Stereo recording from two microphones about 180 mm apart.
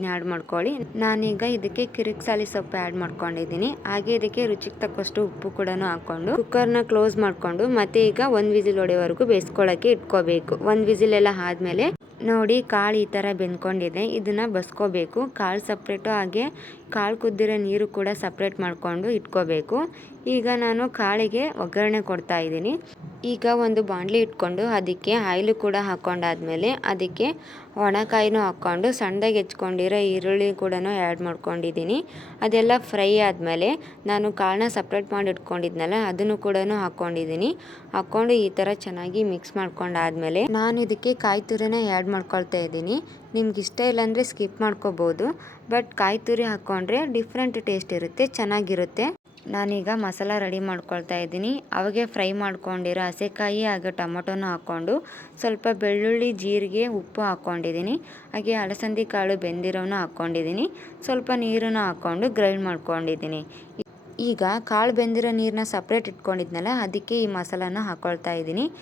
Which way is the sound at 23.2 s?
Centre (ahead or behind).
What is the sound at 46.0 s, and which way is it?
A woman's voice, 15° left (ahead or behind).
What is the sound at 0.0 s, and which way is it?
A woman's voice, 10° left (ahead or behind).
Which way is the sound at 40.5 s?
20° left (ahead or behind).